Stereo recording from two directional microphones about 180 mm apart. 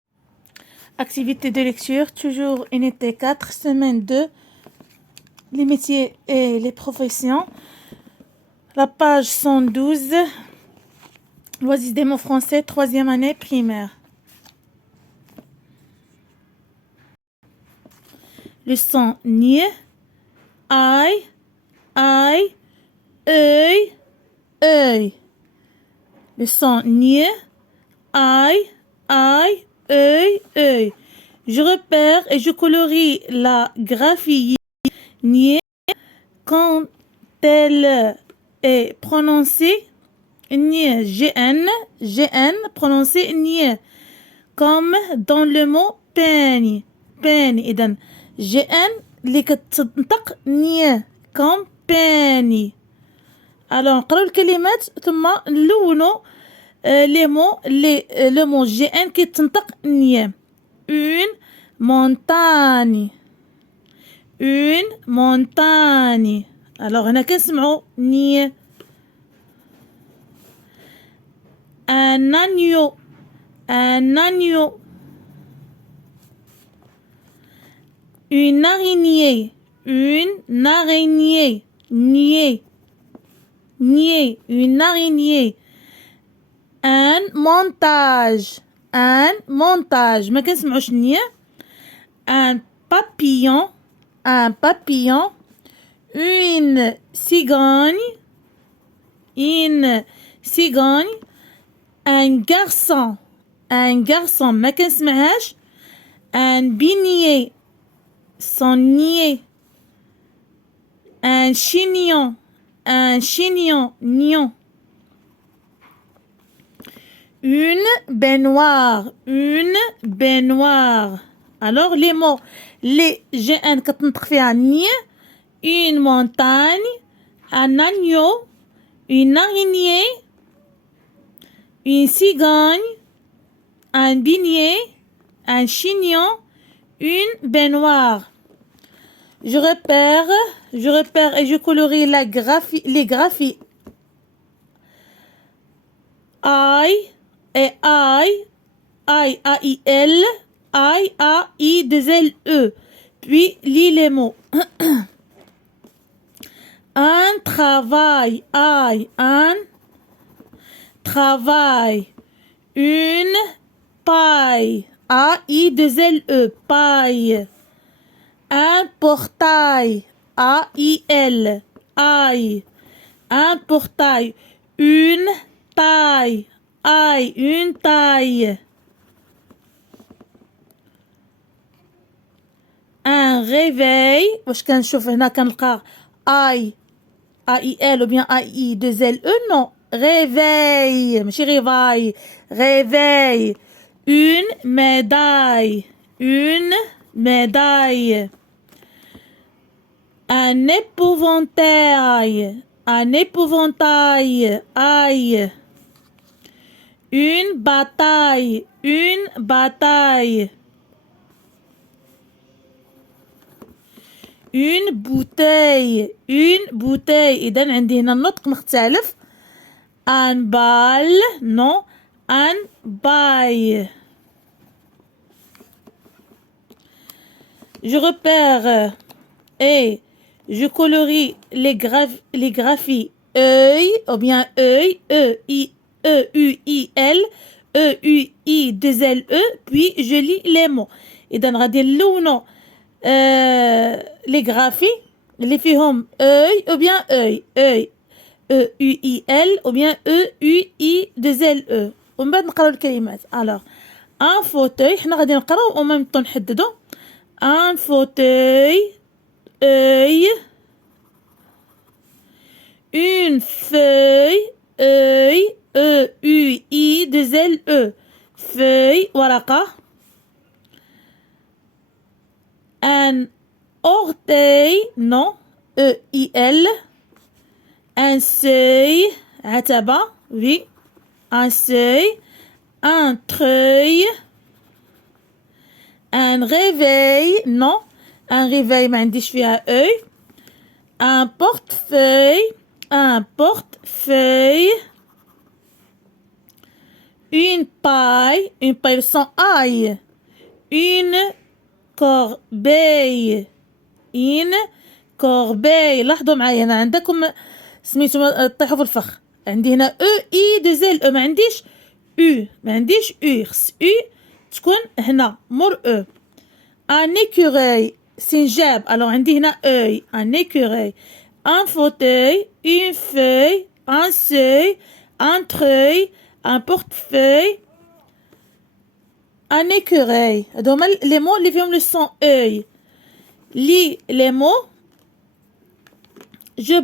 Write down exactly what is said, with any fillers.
Activité de lecture, toujours unité quatre, semaine deux, les métiers et les professions. La page cent douze, l'Oasis des mots français, troisième année primaire. Leçon ni, aïe, aïe, œil, œil. Leçon ni, aïe, aïe, œil, œil. Je repère et je colorie la graphie ni quand elle est prononcée ni, G N, G N, prononcée ni, comme dans le mot peigne, peigne. إذن G N اللي كتنطق ني comme peigne. Alors نقراو الكلمات ثم نلونوا les mots, les, le mot G N qui تنطق ني. Une montagne, une montagne. Alors هنا كنسمعوا ني. Un agneau, un agneau. Une araignée, une araignée, nier, nier, une araignée. Un montage, un montage. ما كنسمعوش ني. Un papillon, un papillon. Une cigogne, une cigogne. Un garçon, un garçon. ما كنسمعهاش. Un beignet, son nier. Un chignon, un chignon, nion. Une baignoire, une baignoire. Alors les mots, les G N كتنطق فيها ني. Une montagne, un agneau, une araignée, une cigogne, un beignet, un chignon, une baignoire. Je repère, je repère et je colorie la graphie, les graphies I et I, I, A, I, L, I, A, I, deux L, E. Puis lis les mots. Un travail, I, un travail. Une paille, A, I, deux L, E, paille. Un portail, A, I, L, aille. Un portail. Une taille, aille, une taille. ان réveil واش كنشوف هنا كنلقى اي اي ال او بيان اي دو ال او نو réveil ماشي réveil réveil une médaille une médaille un épouvantail un épouvantail aïe une bataille une bataille une bouteille une bouteille إذن عندي هنا النطق مختلف un bal non un bail. Je repère et je colorie les, graph les graphies œil ou bien œil E I E U I L E U I deux L E puis je lis les mots. إذن غادي نلونو euh, les graphies اللي فيهم œil ou bien œil œil E U I L ou bien E U I deux L E ومن بعد نقراو الكلمات. alors un fauteuil حنا غادي نقراو او ميم طون نحددو un fauteuil œil une feuille œil E U I deux L E feuille ورقة un orteil non E I L un seuil عتبة oui un seuil un treuil un réveil non un réveil ما عنديش فيها œil un portefeuille un portefeuille une paille une paille sans ail une corbeille une corbeille لاحظوا معايا هنا عندكم سميتو طيحوا في الفخ عندي هنا او اي دو زيل او ما عنديش او ما عنديش او خص او تكون هنا مور او ان écureuil سنجاب الو عندي هنا اوي ان écureuil un fauteuil une feuille un seuil un treuil un portefeuille un écureuil هادو هما لي مو اللي فيهم لو سون اوي لي لي مو je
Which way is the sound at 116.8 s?
40° left (ahead or behind).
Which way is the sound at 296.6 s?
35° left (ahead or behind).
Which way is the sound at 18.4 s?
45° left (ahead or behind).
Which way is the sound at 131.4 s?
35° left (ahead or behind).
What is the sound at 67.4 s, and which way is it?
A child's voice, 35° left (ahead or behind).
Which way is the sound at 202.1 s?
30° left (ahead or behind).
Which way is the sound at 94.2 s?
20° left (ahead or behind).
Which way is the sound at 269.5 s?
30° left (ahead or behind).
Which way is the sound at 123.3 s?
35° left (ahead or behind).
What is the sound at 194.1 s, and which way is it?
Speech, 35° left (ahead or behind).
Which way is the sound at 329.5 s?
25° left (ahead or behind).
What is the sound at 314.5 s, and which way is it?
A woman's voice, 40° left (ahead or behind).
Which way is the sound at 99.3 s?
35° left (ahead or behind).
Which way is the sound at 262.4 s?
35° left (ahead or behind).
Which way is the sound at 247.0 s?
25° left (ahead or behind).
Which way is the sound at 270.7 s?
30° left (ahead or behind).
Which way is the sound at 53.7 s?
35° left (ahead or behind).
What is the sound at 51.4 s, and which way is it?
Speech, 35° left (ahead or behind).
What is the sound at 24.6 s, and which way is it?
A woman's voice, 25° left (ahead or behind).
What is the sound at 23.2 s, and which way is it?
Speech, 40° left (ahead or behind).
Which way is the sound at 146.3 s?
30° left (ahead or behind).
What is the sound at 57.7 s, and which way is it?
Speech, 25° left (ahead or behind).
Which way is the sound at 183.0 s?
35° left (ahead or behind).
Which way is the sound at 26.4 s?
25° left (ahead or behind).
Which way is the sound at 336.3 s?
35° left (ahead or behind).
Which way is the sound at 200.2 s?
30° left (ahead or behind).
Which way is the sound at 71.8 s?
35° left (ahead or behind).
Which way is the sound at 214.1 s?
35° left (ahead or behind).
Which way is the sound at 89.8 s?
20° left (ahead or behind).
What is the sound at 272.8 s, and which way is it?
Speech, 30° left (ahead or behind).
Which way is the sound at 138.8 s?
25° left (ahead or behind).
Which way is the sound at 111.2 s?
35° left (ahead or behind).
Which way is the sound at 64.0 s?
40° left (ahead or behind).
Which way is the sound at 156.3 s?
35° left (ahead or behind).